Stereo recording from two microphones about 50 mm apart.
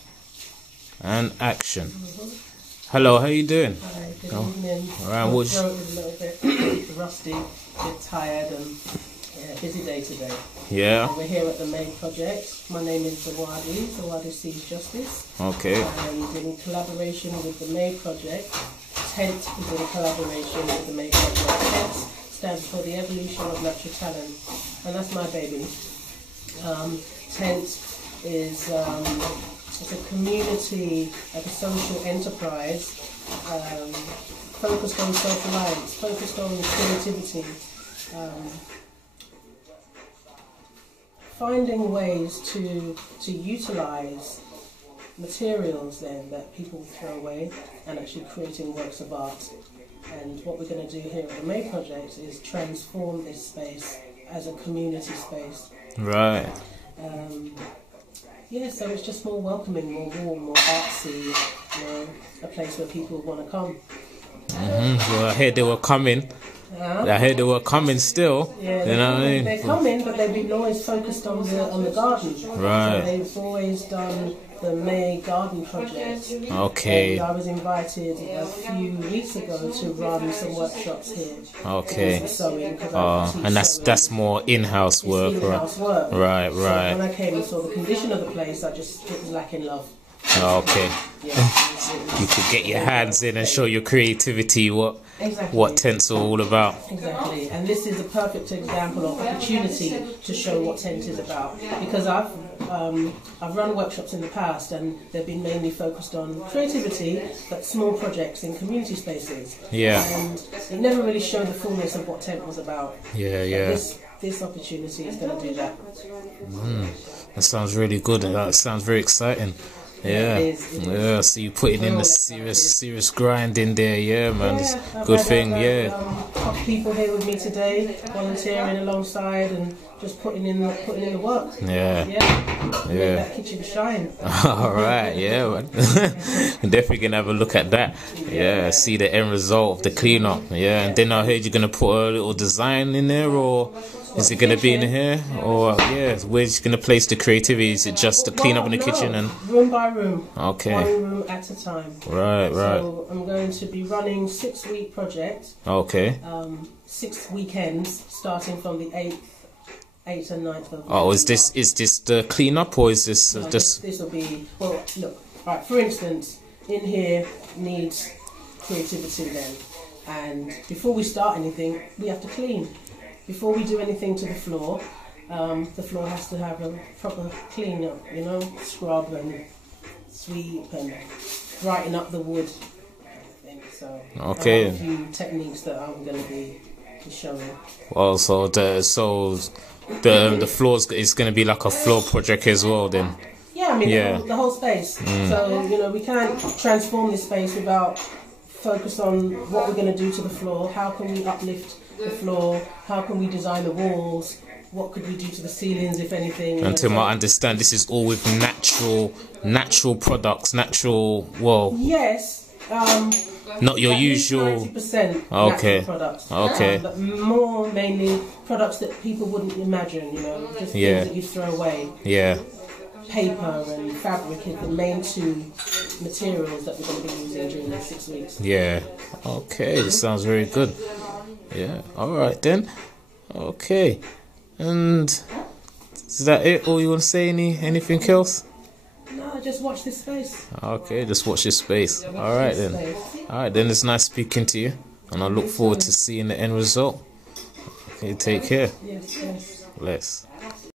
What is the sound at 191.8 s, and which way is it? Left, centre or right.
Speech, centre.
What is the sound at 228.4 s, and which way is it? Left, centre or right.
Speech, centre.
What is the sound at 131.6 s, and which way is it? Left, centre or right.
Speech, centre.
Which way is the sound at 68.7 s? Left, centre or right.
Centre.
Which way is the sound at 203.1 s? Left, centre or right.
Centre.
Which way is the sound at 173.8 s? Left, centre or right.
Centre.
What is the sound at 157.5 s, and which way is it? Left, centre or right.
Speech, centre.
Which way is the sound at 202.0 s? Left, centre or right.
Left.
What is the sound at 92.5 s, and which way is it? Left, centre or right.
Speech, centre.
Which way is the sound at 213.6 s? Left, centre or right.
Centre.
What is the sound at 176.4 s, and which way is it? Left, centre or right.
Speech, centre.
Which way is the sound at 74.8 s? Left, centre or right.
Centre.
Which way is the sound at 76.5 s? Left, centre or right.
Centre.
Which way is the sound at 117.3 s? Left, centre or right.
Centre.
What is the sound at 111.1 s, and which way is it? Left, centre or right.
Speech, centre.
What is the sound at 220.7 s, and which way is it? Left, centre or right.
Speech, centre.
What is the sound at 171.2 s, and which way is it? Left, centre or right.
Speech, centre.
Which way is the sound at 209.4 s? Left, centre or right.
Centre.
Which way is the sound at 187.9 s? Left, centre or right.
Centre.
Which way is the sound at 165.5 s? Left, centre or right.
Centre.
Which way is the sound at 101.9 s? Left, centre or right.
Centre.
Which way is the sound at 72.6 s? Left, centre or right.
Centre.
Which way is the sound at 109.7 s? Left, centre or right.
Centre.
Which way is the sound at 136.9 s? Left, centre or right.
Centre.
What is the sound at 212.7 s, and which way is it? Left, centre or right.
Speech, left.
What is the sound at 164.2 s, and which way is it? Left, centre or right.
Speech, left.